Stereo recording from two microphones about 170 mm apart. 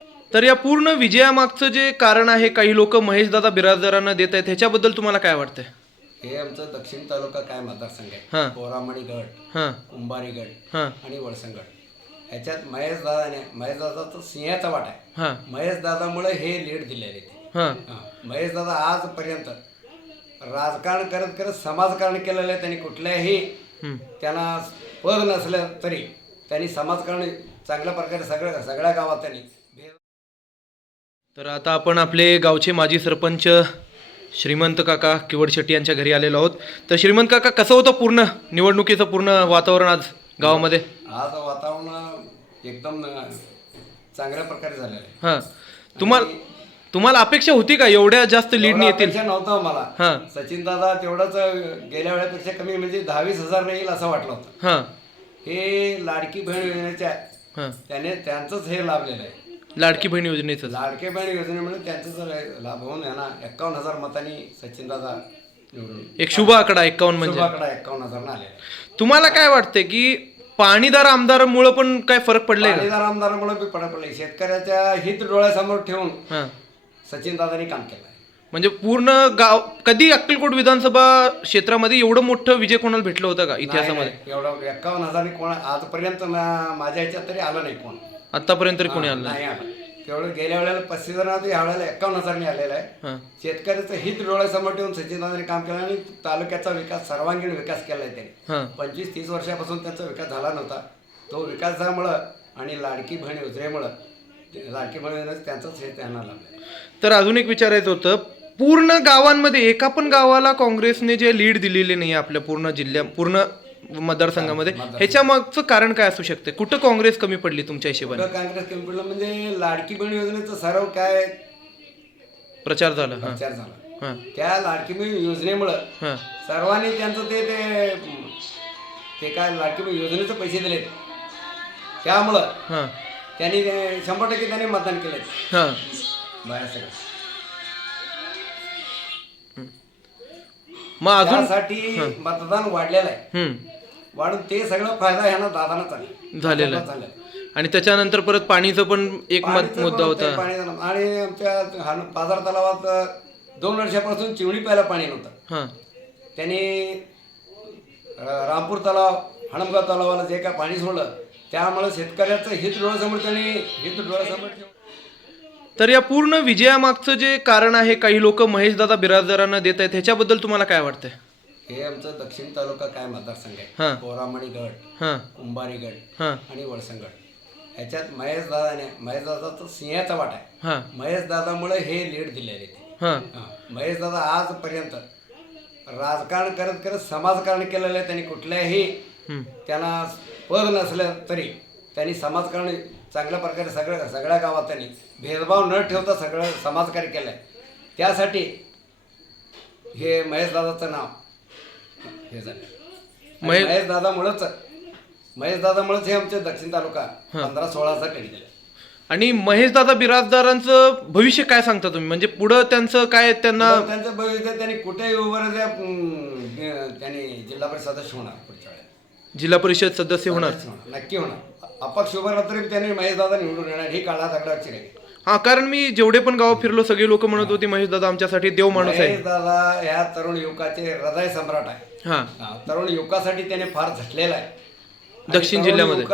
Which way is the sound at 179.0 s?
10° right (ahead or behind).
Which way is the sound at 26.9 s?
40° right (ahead or behind).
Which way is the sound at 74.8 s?
40° right (ahead or behind).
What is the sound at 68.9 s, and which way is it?
Speech, 5° right (ahead or behind).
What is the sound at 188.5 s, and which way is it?
Speech, 40° right (ahead or behind).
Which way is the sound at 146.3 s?
Centre (ahead or behind).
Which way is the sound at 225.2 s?
Centre (ahead or behind).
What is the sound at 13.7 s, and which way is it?
Speech, 10° right (ahead or behind).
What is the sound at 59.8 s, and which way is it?
A man's voice, 5° right (ahead or behind).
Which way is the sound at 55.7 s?
40° right (ahead or behind).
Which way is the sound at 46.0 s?
5° right (ahead or behind).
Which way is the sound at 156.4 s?
5° right (ahead or behind).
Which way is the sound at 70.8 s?
5° right (ahead or behind).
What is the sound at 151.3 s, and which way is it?
A man's voice, 35° right (ahead or behind).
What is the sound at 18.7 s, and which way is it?
A man's voice, 35° right (ahead or behind).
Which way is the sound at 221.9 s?
35° right (ahead or behind).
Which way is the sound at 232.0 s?
Centre (ahead or behind).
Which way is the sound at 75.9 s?
Centre (ahead or behind).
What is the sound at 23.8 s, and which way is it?
A man's voice, 5° right (ahead or behind).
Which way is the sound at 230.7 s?
40° right (ahead or behind).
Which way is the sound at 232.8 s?
40° right (ahead or behind).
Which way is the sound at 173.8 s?
5° right (ahead or behind).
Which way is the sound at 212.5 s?
5° right (ahead or behind).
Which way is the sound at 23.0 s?
40° right (ahead or behind).